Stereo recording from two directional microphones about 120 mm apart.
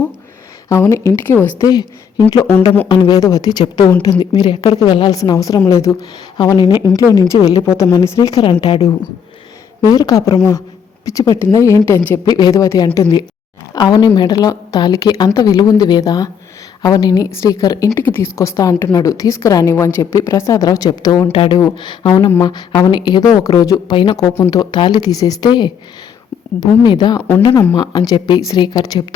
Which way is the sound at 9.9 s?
30° left (ahead or behind).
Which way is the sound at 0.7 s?
25° left (ahead or behind).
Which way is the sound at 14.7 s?
30° left (ahead or behind).